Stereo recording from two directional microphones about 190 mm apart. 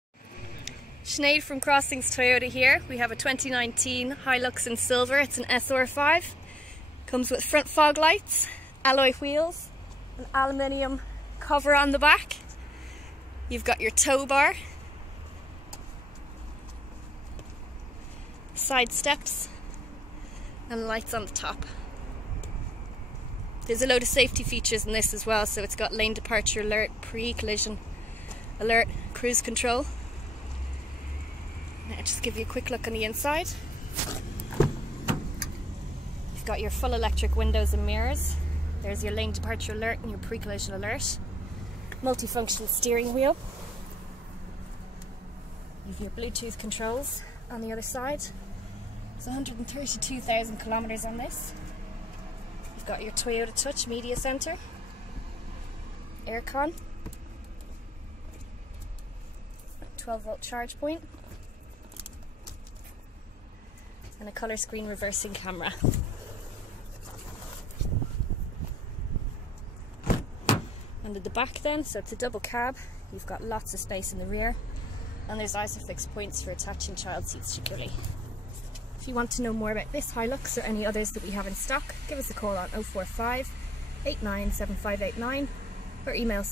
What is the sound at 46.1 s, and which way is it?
Speech, 30° left (ahead or behind).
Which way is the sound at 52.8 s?
35° left (ahead or behind).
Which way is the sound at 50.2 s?
40° left (ahead or behind).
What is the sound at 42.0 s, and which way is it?
Speech, 15° right (ahead or behind).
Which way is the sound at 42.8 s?
35° right (ahead or behind).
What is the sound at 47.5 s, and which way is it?
A woman's voice, 10° left (ahead or behind).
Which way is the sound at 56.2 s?
20° left (ahead or behind).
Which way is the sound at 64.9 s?
30° left (ahead or behind).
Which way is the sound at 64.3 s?
20° left (ahead or behind).